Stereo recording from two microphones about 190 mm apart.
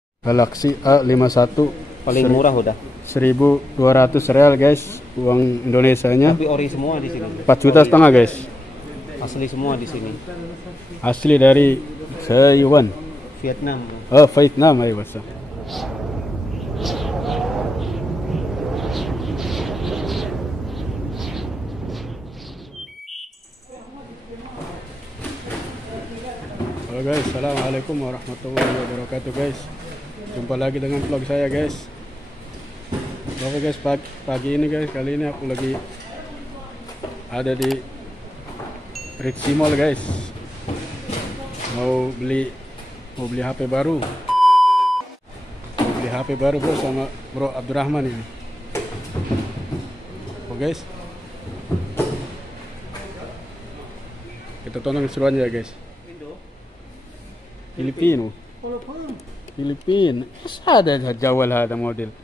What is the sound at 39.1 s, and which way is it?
Speech, 5° left (ahead or behind).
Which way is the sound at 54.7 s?
Centre (ahead or behind).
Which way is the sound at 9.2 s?
40° left (ahead or behind).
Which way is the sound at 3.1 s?
10° left (ahead or behind).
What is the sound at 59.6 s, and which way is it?
Speech, 25° left (ahead or behind).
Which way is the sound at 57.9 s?
15° left (ahead or behind).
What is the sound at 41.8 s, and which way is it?
Speech, centre (ahead or behind).